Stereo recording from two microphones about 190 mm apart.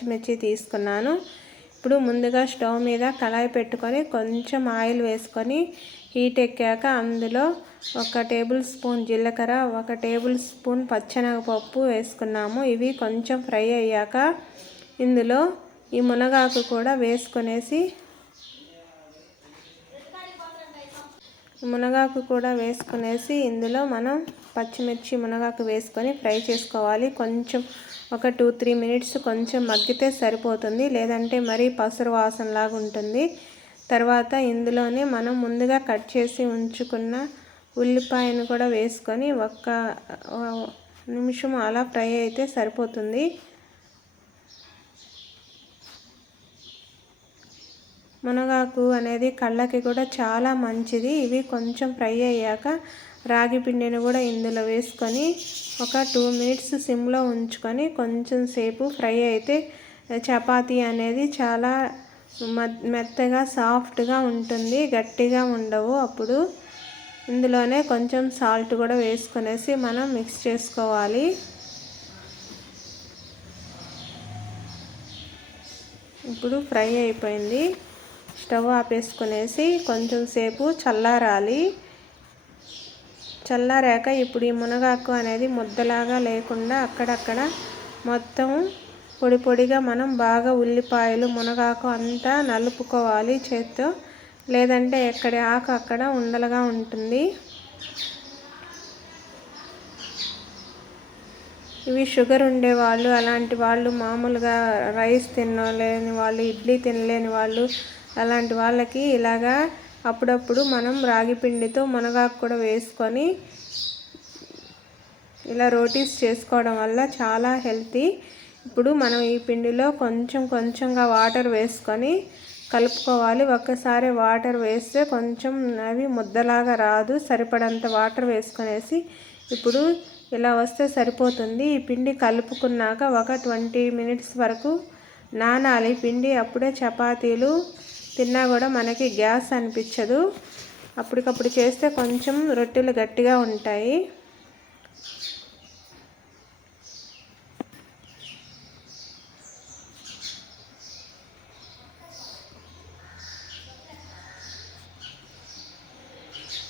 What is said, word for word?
పచ్చిమిర్చి తీసుకున్నాను. ఇప్పుడు ముందుగా స్టవ్ మీద కళాయి పెట్టుకొని కొంచెం ఆయిల్ వేసుకొని హీట్ ఎక్కాక అందులో ఒక టేబుల్ స్పూన్ జీలకర్ర, ఒక టేబుల్ స్పూన్ పచ్చెనగపప్పు వేసుకున్నాము. ఇవి కొంచెం ఫ్రై అయ్యాక ఇందులో ఈ మునగాకు కూడా వేసుకొనేసి మునగాకు కూడా వేసుకునేసి ఇందులో మనం పచ్చిమిర్చి మునగాకు వేసుకొని ఫ్రై చేసుకోవాలి. కొంచెం ఒక టూ త్రీ మినిట్స్ కొంచెం మగ్గితే సరిపోతుంది, లేదంటే మరీ పసరు వాసనలాగా ఉంటుంది. తర్వాత ఇందులోనే మనం ముందుగా కట్ చేసి ఉంచుకున్న ఉల్లిపాయను కూడా వేసుకొని ఒక్క నిమిషం అలా ఫ్రై అయితే సరిపోతుంది. మునగాకు అనేది కళ్ళకి కూడా చాలా మంచిది. ఇవి కొంచెం ఫ్రై అయ్యాక రాగి పిండిని కూడా ఇందులో వేసుకొని ఒక టూ మినిట్స్ సిమ్లో ఉంచుకొని కొంచెం సేపు ఫ్రై అయితే చపాతీ అనేది చాలా మెత్తగా సాఫ్ట్గా ఉంటుంది, గట్టిగా ఉండవు. అప్పుడు ఇందులోనే కొంచెం సాల్ట్ కూడా వేసుకొనేసి మనం మిక్స్ చేసుకోవాలి. ఇప్పుడు ఫ్రై అయిపోయింది. స్టవ్ ఆపేసుకునేసి కొంచెం సేపు చల్లారాలి. చల్లారాక ఇప్పుడు ఈ మునగాకు అనేది ముద్దలాగా లేకుండా అక్కడక్కడ మొత్తం పొడి పొడిగా మనం బాగా ఉల్లిపాయలు మునగాకు అంతా నలుపుకోవాలి చేత్తో, లేదంటే ఎక్కడి ఆకు అక్కడ ఉండలుగా ఉంటుంది. ఇవి షుగర్ ఉండేవాళ్ళు, అలాంటి వాళ్ళు, మామూలుగా రైస్ తినలేని వాళ్ళు, ఇడ్లీ తినలేని వాళ్ళు, అలాంటి వాళ్ళకి ఇలాగా అప్పుడప్పుడు మనం రాగి పిండితో మునగాకు కూడా వేసుకొని ఇలా రోటీస్ చేసుకోవడం వల్ల చాలా హెల్తీ. ఇప్పుడు మనం ఈ పిండిలో కొంచెం కొంచెంగా వాటర్ వేసుకొని కలుపుకోవాలి. ఒక్కసారి వాటర్ వేస్తే కొంచెం అవి ముద్దలాగా రాదు, సరిపడంత వాటర్ వేసుకొనేసి ఇప్పుడు ఇలా వస్తే సరిపోతుంది. ఈ పిండి కలుపుకున్నాక ఒక ట్వంటీ మినిట్స్ వరకు నానాలి పిండి. అప్పుడే చపాతీలు తిన్నా కూడా మనకి గ్యాస్ అనిపించదు. అప్పటికప్పుడు చేస్తే కొంచెం రొట్టెలు గట్టిగా ఉంటాయి.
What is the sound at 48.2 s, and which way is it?
A woman's voice, 10° left (ahead or behind).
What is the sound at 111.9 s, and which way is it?
A woman's voice, 10° left (ahead or behind).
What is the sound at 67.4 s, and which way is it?
Speech, 5° left (ahead or behind).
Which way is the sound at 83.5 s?
5° left (ahead or behind).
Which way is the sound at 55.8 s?
20° left (ahead or behind).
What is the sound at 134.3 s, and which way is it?
Speech, 5° left (ahead or behind).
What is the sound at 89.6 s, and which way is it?
Speech, 5° left (ahead or behind).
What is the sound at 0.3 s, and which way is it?
A woman's voice, 5° left (ahead or behind).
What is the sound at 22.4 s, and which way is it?
Speech, 10° left (ahead or behind).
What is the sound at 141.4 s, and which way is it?
Speech, 10° left (ahead or behind).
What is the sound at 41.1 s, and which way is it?
Speech, 5° left (ahead or behind).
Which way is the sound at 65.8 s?
20° left (ahead or behind).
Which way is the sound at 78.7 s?
10° left (ahead or behind).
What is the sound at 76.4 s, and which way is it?
Speech, 15° left (ahead or behind).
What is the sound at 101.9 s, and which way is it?
Speech, 10° left (ahead or behind).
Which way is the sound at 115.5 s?
10° left (ahead or behind).